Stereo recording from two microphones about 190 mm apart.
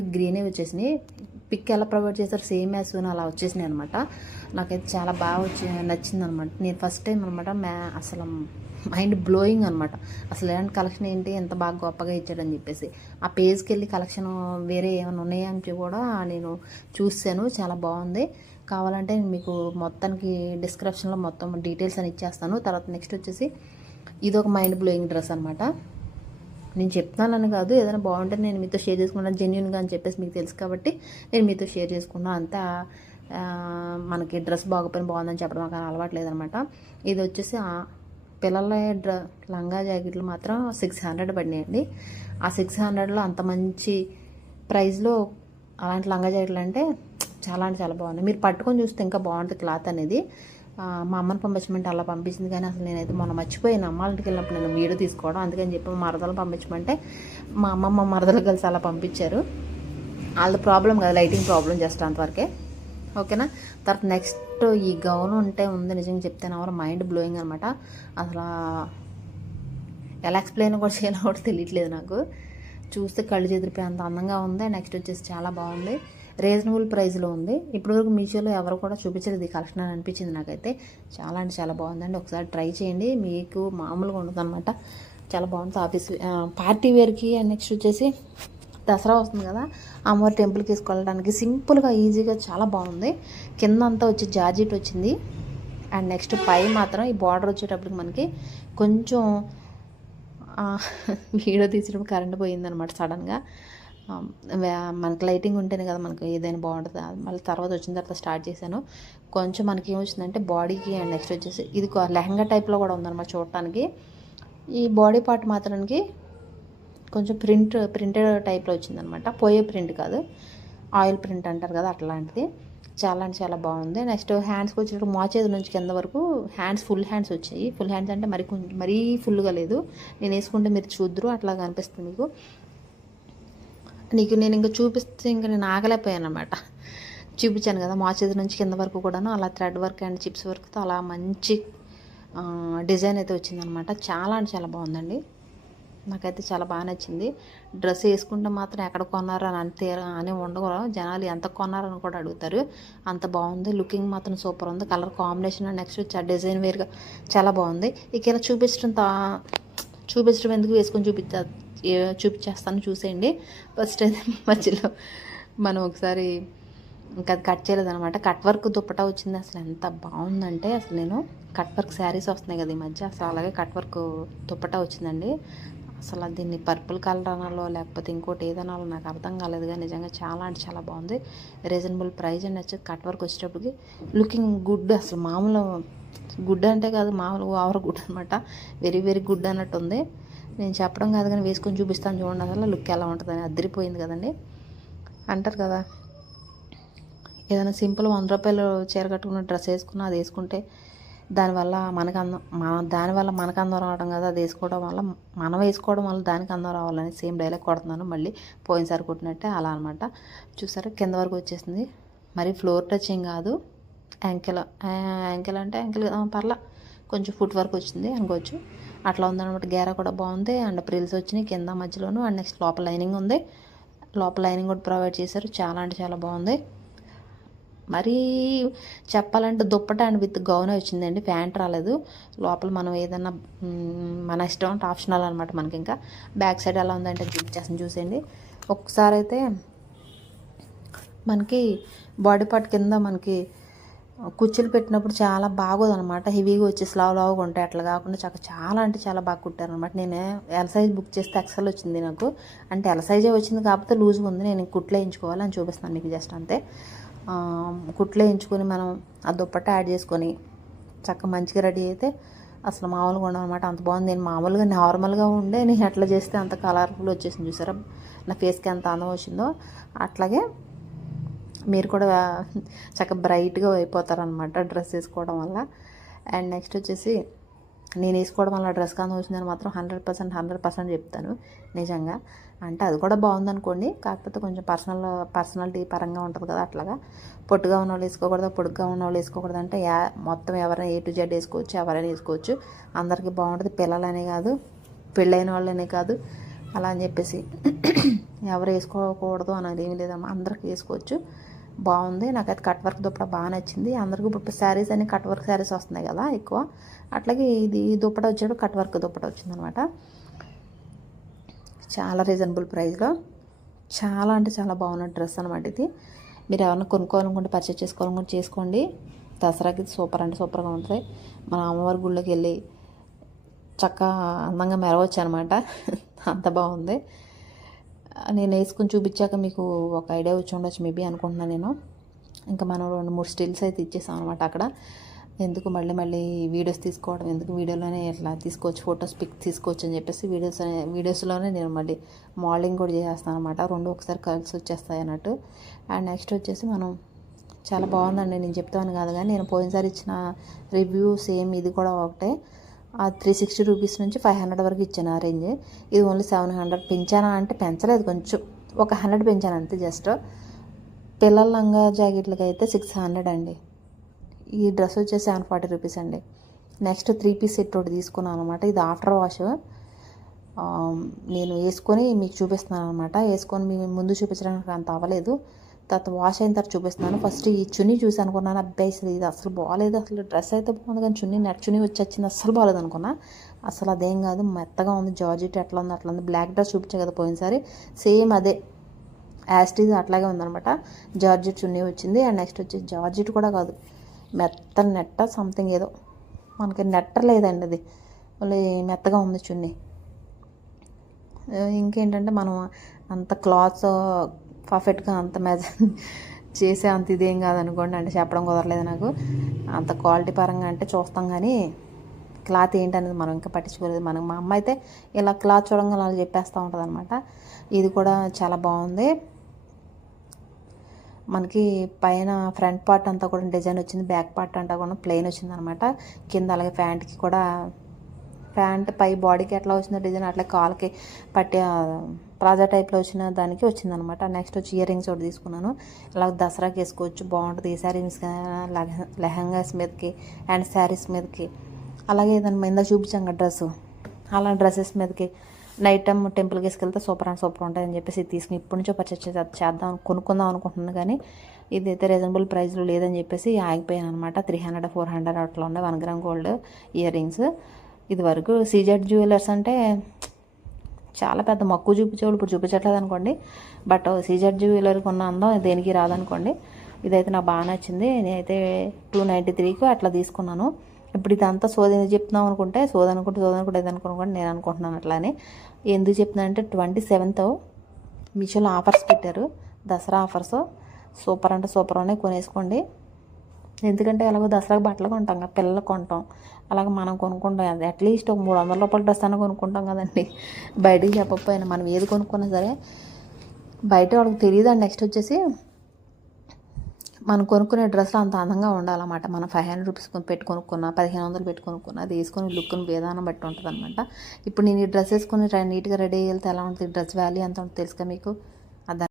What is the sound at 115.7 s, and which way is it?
A woman's voice, 5° right (ahead or behind).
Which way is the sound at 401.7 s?
20° right (ahead or behind).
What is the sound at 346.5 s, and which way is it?
A woman's voice, centre (ahead or behind).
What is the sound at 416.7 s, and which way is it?
A woman's voice, 15° right (ahead or behind).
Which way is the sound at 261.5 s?
10° left (ahead or behind).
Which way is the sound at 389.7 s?
20° right (ahead or behind).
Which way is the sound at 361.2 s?
25° right (ahead or behind).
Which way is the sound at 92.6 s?
10° right (ahead or behind).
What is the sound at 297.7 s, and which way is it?
Speech, 15° left (ahead or behind).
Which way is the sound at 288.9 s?
5° right (ahead or behind).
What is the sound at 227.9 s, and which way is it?
A woman's voice, 10° right (ahead or behind).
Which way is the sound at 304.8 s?
10° right (ahead or behind).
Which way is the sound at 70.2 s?
10° right (ahead or behind).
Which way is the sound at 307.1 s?
10° left (ahead or behind).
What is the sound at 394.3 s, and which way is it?
A woman's voice, 25° right (ahead or behind).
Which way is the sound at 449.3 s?
10° right (ahead or behind).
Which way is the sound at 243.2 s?
10° right (ahead or behind).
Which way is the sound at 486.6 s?
5° right (ahead or behind).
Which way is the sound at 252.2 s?
10° left (ahead or behind).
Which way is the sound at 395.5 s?
20° right (ahead or behind).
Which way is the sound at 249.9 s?
10° right (ahead or behind).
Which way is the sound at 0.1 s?
15° right (ahead or behind).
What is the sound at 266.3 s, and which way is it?
A woman's voice, 10° left (ahead or behind).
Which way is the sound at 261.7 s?
10° right (ahead or behind).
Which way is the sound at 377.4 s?
20° right (ahead or behind).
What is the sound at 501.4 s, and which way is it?
A woman's voice, 25° right (ahead or behind).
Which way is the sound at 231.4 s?
10° right (ahead or behind).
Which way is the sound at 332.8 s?
20° right (ahead or behind).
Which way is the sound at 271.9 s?
15° left (ahead or behind).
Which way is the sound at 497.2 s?
20° right (ahead or behind).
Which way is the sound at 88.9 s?
20° right (ahead or behind).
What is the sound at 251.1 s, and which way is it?
A woman's voice, 10° left (ahead or behind).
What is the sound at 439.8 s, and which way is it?
A woman's voice, 20° right (ahead or behind).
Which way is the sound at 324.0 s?
30° right (ahead or behind).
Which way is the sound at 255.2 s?
10° left (ahead or behind).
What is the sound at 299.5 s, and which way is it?
Speech, 15° left (ahead or behind).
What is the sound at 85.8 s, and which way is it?
A woman's voice, 25° right (ahead or behind).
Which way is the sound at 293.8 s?
10° left (ahead or behind).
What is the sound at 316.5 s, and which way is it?
Speech, 25° right (ahead or behind).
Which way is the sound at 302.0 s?
10° left (ahead or behind).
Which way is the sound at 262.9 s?
10° right (ahead or behind).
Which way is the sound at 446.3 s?
5° right (ahead or behind).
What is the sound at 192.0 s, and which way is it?
A woman's voice, 10° right (ahead or behind).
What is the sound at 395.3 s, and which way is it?
A woman's voice, 5° right (ahead or behind).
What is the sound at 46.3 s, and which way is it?
A woman's voice, 15° right (ahead or behind).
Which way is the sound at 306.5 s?
10° right (ahead or behind).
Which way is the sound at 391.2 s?
20° right (ahead or behind).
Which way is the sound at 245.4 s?
15° left (ahead or behind).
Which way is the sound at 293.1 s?
10° right (ahead or behind).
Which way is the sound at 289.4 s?
10° left (ahead or behind).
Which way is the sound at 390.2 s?
Centre (ahead or behind).